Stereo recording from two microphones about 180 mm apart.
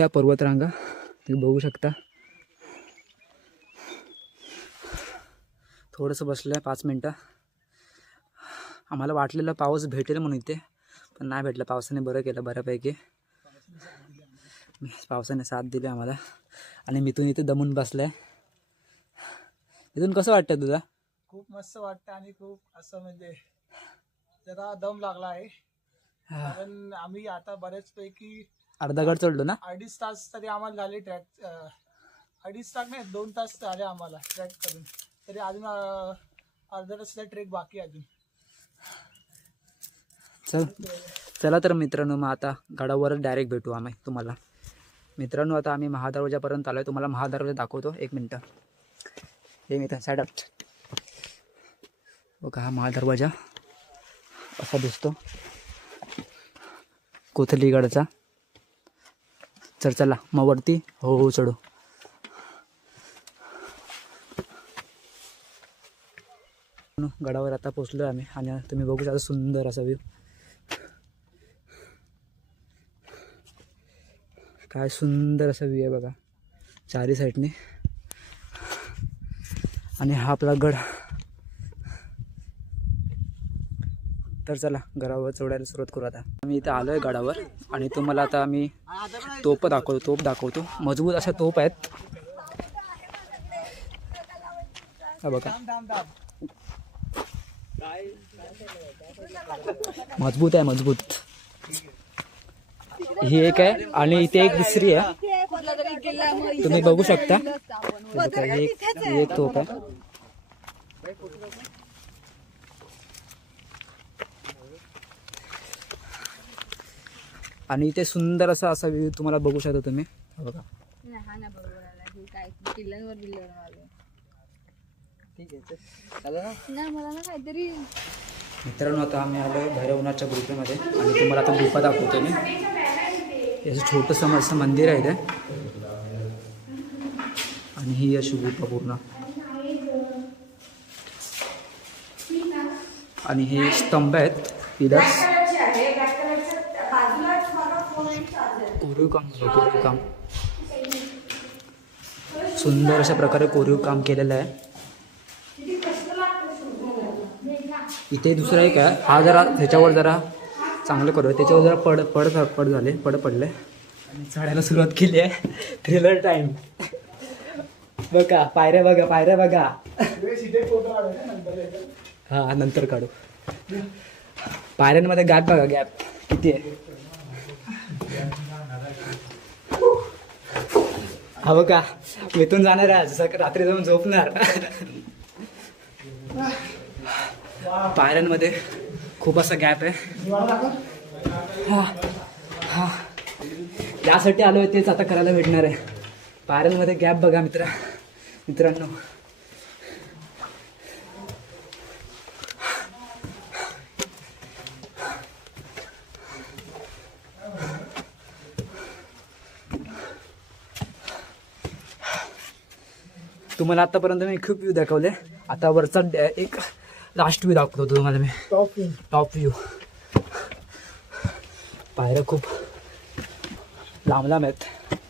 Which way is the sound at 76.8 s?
70° right (ahead or behind).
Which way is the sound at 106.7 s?
25° left (ahead or behind).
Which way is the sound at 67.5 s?
5° right (ahead or behind).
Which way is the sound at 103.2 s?
10° left (ahead or behind).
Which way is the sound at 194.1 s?
50° right (ahead or behind).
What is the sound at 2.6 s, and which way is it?
Wild animals, 50° right (ahead or behind).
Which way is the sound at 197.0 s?
70° right (ahead or behind).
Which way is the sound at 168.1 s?
50° right (ahead or behind).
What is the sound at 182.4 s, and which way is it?
A man's voice, 45° right (ahead or behind).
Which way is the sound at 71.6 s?
65° right (ahead or behind).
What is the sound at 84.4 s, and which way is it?
Speech, 10° left (ahead or behind).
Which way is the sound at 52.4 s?
65° left (ahead or behind).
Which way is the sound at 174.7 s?
55° right (ahead or behind).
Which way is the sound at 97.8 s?
50° left (ahead or behind).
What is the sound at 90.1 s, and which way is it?
Speech, centre (ahead or behind).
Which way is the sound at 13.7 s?
5° right (ahead or behind).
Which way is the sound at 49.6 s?
15° left (ahead or behind).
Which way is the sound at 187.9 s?
60° right (ahead or behind).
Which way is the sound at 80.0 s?
15° left (ahead or behind).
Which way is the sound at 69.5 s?
35° right (ahead or behind).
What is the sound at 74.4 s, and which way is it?
Speech, 75° right (ahead or behind).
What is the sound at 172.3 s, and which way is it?
Speech, 55° right (ahead or behind).